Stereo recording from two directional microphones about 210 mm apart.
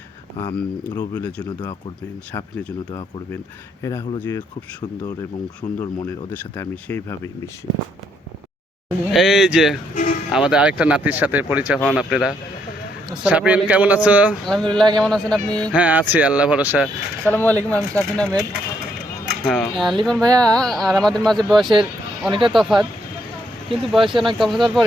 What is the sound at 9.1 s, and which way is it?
Speech, centre (ahead or behind).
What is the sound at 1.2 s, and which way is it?
Speech, 5° left (ahead or behind).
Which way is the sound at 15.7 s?
5° right (ahead or behind).